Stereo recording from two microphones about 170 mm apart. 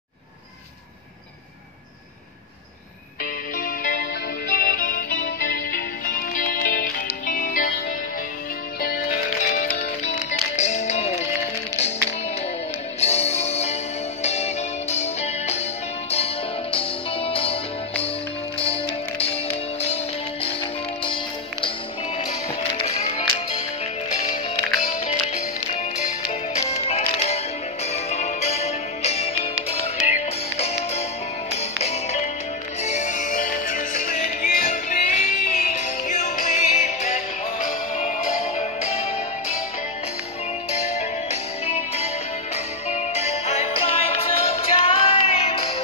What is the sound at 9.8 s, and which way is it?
Music, 45° left (ahead or behind).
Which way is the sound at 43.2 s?
40° left (ahead or behind).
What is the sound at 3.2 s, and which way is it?
Music, 60° left (ahead or behind).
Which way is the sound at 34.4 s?
50° left (ahead or behind).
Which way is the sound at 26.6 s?
40° left (ahead or behind).